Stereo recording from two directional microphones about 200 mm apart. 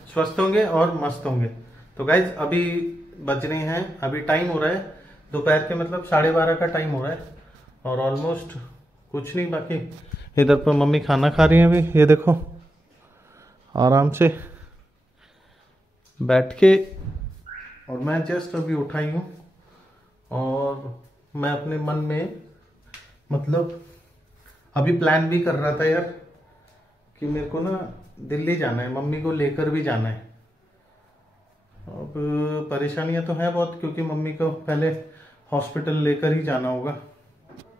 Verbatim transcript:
स्वस्थ होंगे और मस्त होंगे। तो गाइज अभी बज रहे हैं, अभी टाइम हो रहा है दोपहर के मतलब साढ़े बारह का टाइम हो रहा है और ऑलमोस्ट कुछ नहीं बाकी। इधर पर मम्मी खाना खा रही है अभी, ये देखो आराम से बैठ के, और मैं जस्ट अभी उठा ही हूँ और मैं अपने मन में मतलब अभी प्लान भी कर रहा था यार कि मेरे को ना दिल्ली जाना है, मम्मी को लेकर भी जाना है। अब परेशानियां तो हैं बहुत क्योंकि मम्मी को पहले हॉस्पिटल लेकर ही जाना होगा।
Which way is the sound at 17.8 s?
5° left (ahead or behind).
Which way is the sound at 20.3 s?
10° left (ahead or behind).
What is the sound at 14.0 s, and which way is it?
Speech, 10° right (ahead or behind).